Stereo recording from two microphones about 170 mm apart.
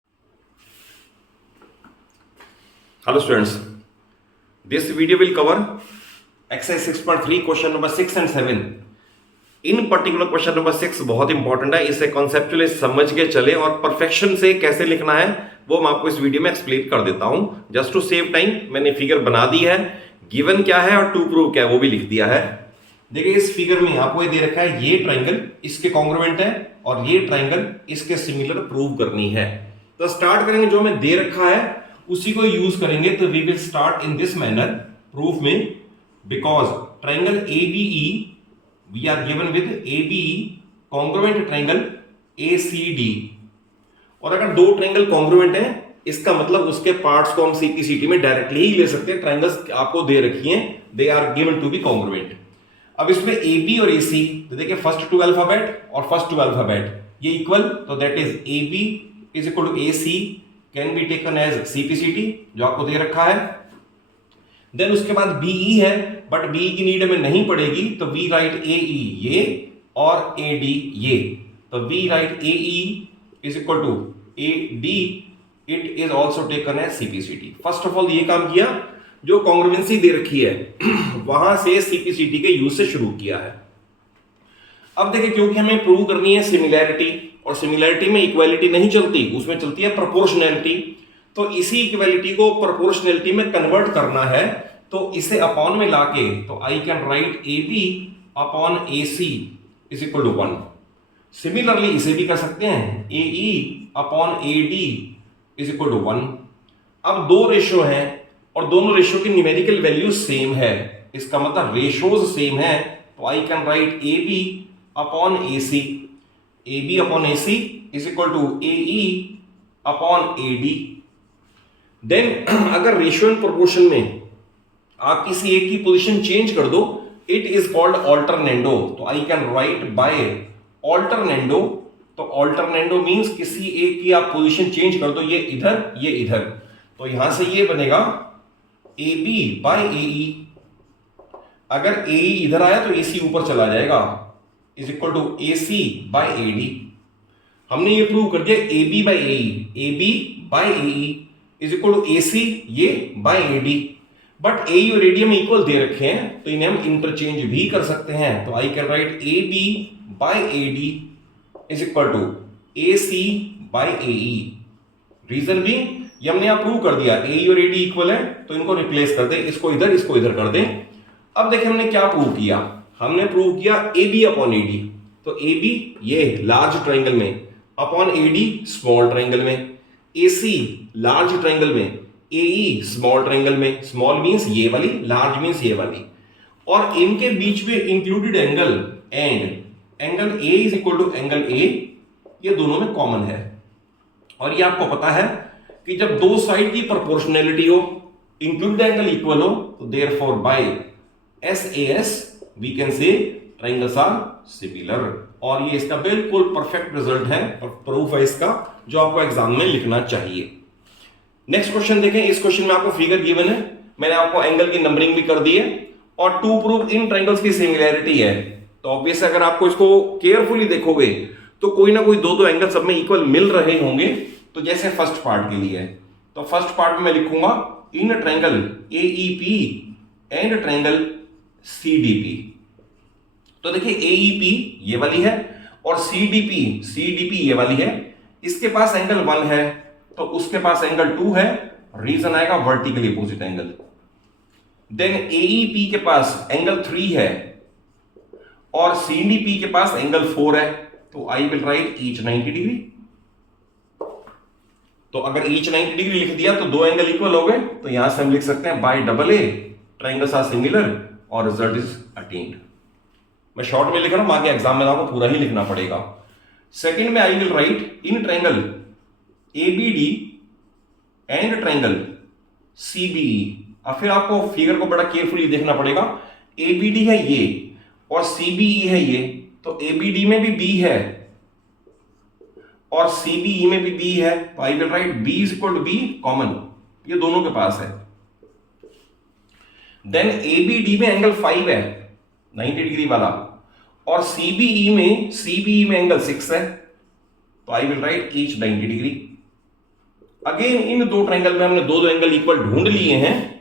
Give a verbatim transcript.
Hello students, this video will cover exercise six point three question number six and seven. In particular question number six बहुत important है, इसे conceptually समझ के चले और perfection से कैसे लिखना है वो मैं आपको इस वीडियो में एक्सप्लेन कर देता हूं. जस्ट टू सेव टाइम मैंने फिगर बना दी है, गिवन क्या है और टू प्रूव क्या है वो भी लिख दिया है. देखिए इस फिगर में आपको ये दे रखा है, ये ट्राइंगल इसके कॉन्ग्रुएंट है और ये ट्राइंगल इसके सिमिलर प्रूव करनी है. तो स्टार्ट करेंगे, जो हमें दे रखा है उसी को यूज करेंगे. तो we will start in this manner proof में, because triangle A B E we are given with A B E congruent triangle A C D. और अगर दो ट्राइंगल कॉन्ग्रुएंट हैं इसका मतलब उसके पार्ट्स को हम C P C T में डायरेक्टली ही ले सकते हैं. ट्राइंगल्स आपको दे रखी हैं, they are given to be congruent. अब इसमें A B और A C, तो देखिए फर्स्ट टू अल्फाबेट और फर्स्ट टू अल्फाबेट ये इक्वल, तो that is A B is equal to A C can be taken as C P C T जो आपको दे रखा है. देन उसके बाद B E है, बट B की नीड हमें नहीं पड़ेगी, तो वी राइट A E ये और A D ये. तो we write A E is equal to A D, it is also taken as C P C T. First of all ये काम किया, जो कॉन्ग्रुएंसी दे रखी है वहां से C P C T के यूज से शुरू किया है. अब देखिए क्योंकि हमें प्रूव करनी है सिमिलैरिटी, और सिमिलैरिटी में इक्वालिटी नहीं चलती, उसमें चलती है प्रोपोर्शनैलिटी. तो इसी इक्वालिटी को प्रोपोर्शनैलिटी में कन्वर्ट करना है, तो इसे अपॉन में लाके तो I can write A B upon A C is equal to one. Similarly इसे भी कर सकते हैं, A E upon A D is equal to one. अब दो रेशियो हैं और दोनों रेशियो की न्यूमेरिकल वैल्यू सेम है, इसका मतलब रेशियोज सेम है, तो I can write A B upon A C. A B upon A C is equal to A E upon A D. Then अगर रेशियो एंड प्रोपोर्शन में आप किसी एक की पोजीशन चेंज कर दो, इट इज कॉल्ड ऑल्टरनेंडो. तो आई कैन राइट बाय ऑल्टरनेंडो. तो ऑल्टरनेंडो मींस किसी एक की आप पोजीशन चेंज कर दो, ये इधर ये इधर, तो यहां से ये बनेगा A B bye A E. अगर A E इधर आया तो A C ऊपर चला जाएगा, is equal to A C bye A D. हमने ये प्रूव कर दिया A B bye A E, A B bye A E is equal to A C ये bye A D. But A E और A D में equal दे रखे हैं, तो इन्हें हम इंटरचेंज भी कर सकते हैं. तो I can write A B bye A D is equal to A C bye A E. Reason भी ये हमने यहां प्रूव कर दिया, ए और ए डी इक्वल है तो इनको रिप्लेस कर दें, इसको इधर इसको इधर कर दें। अब देखिए हमने क्या प्रूव किया, हमने प्रूव किया A B upon A D, तो ए बी ये लार्ज ट्राइंगल में upon A D small triangle में, ए सी लार्ज ट्राइंगल में, ए ई स्मॉल ट्राइंगल में, स्मॉल मींस ये वाली, लार्ज मींस ये वाली, और इनके बीच में included angle and angle A is equal to angle A, ये दोनों में कॉमन है। और ये आपको पता है कि जब दो साइड की प्रोपोर्शनैलिटी हो, इंक्लूडेड एंगल इक्वल हो, तो therefore by S A S V can say triangles are similar. और ये इसका बिल्कुल परफेक्ट रिजल्ट है, प्रूफ है इसका, जो आपको एग्जाम में लिखना चाहिए। नेक्स्ट क्वेश्चन देखें, इस क्वेश्चन में आपको फिगर गिवन है, मैंने आपको एंगल की नंबरिंग भी कर दी है, और टू प्रूव इन ट्रायंगल्स की सिमिलैरिटी है। तो ऑब्वियस अगर आपको इसको केयरफुली देखोगे तो कोई ना कोई दो दो एंगल सब में इक्वल मिल रहे होंगे। तो जैसे फर्स्ट पार्ट के लिए है, तो फर्स्ट पार्ट में मैं लिखूंगा in triangle A E P and triangle C D P. तो देखिए ए ई पी ये वाली है और C D P C D P ये वाली है, इसके पास एंगल वन है तो उसके पास एंगल टू है, रीजन आएगा वर्टिकली अपोजिट एंगल। देन ए ई पी के पास एंगल थ्री है और सी डी पी के पास एंगल फोर है, तो I will write each ninety degree. तो अगर ईच नाइंटी डिग्री लिख दिया तो दो एंगल इक्वल हो गए, तो यहां से हम लिख सकते हैं bye double A triangles are similar और रिजल्ट इज अटेन्ड। मैं शॉर्ट में लिख रहा हूं, आगे एग्जाम में आपको पूरा ही लिखना पड़ेगा। सेकंड में I will write in triangle A B D and triangle C B E. अब फिर आपको फिगर को बड़ा केयरफुली देखना पड़ेगा, ए बी डी है ये और सी बी ई है ये, तो ए बी डी में भी बी है और सी बी ई में भी बी है, तो I will write B is equal to be common, ये दोनों के पास है। देन ए बी डी में एंगल फाइव है नाइंटी डिग्री वाला, और सी बी ई में सी बी ई में एंगल सिक्स है, तो I will write each ninety degree. Again in दो ट्रायंगल में हमने दो दो एंगल इक्वल ढूंढ लिए हैं,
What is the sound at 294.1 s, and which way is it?
Speech, 25° left (ahead or behind).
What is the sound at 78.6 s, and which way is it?
A man's voice, 55° left (ahead or behind).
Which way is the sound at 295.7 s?
15° left (ahead or behind).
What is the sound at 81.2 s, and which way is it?
A man's voice, 45° left (ahead or behind).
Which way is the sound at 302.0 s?
45° left (ahead or behind).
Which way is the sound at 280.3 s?
15° left (ahead or behind).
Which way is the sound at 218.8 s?
30° left (ahead or behind).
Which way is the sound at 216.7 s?
15° left (ahead or behind).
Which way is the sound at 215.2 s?
40° left (ahead or behind).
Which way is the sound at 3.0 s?
5° right (ahead or behind).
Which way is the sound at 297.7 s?
15° left (ahead or behind).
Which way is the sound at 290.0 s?
20° left (ahead or behind).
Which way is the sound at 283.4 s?
15° left (ahead or behind).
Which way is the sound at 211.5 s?
45° left (ahead or behind).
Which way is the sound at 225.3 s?
20° left (ahead or behind).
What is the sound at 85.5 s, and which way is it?
A man's voice, 45° left (ahead or behind).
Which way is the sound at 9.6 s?
10° left (ahead or behind).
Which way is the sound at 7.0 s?
35° left (ahead or behind).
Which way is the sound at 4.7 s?
5° left (ahead or behind).